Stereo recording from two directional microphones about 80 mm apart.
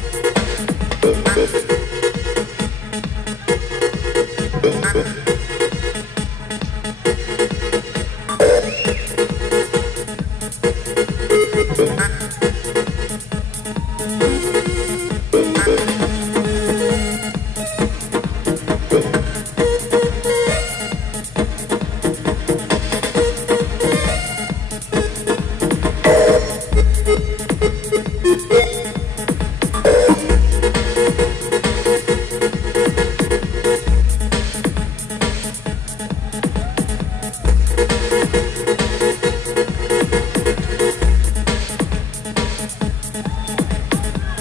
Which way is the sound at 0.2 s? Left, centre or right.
Right.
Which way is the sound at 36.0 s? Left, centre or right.
Right.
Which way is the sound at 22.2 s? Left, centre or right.
Right.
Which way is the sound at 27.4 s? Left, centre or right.
Right.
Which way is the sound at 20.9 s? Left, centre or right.
Right.